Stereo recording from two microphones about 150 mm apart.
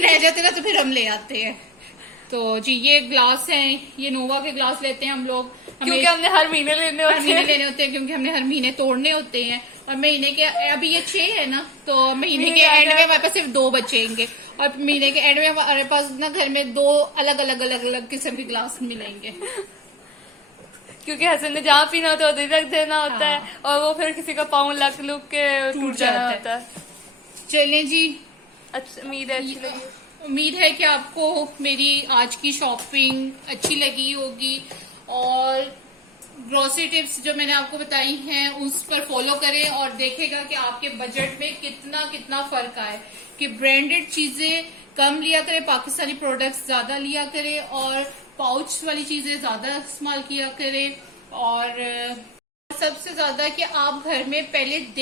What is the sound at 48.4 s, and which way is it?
A woman's voice, 90° right.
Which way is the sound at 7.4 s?
90° right.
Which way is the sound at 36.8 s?
90° right.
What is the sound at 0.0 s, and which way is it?
A woman's voice, 70° right (ahead or behind).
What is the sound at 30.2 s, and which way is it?
A woman's voice, 90° right.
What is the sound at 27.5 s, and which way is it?
Speech, 60° right (ahead or behind).